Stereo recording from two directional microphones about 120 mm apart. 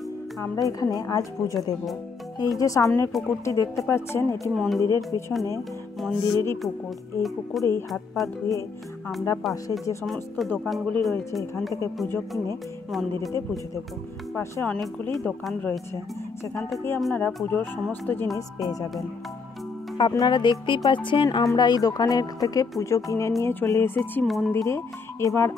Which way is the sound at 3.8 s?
20° left (ahead or behind).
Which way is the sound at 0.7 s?
30° left (ahead or behind).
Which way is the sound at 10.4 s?
Centre (ahead or behind).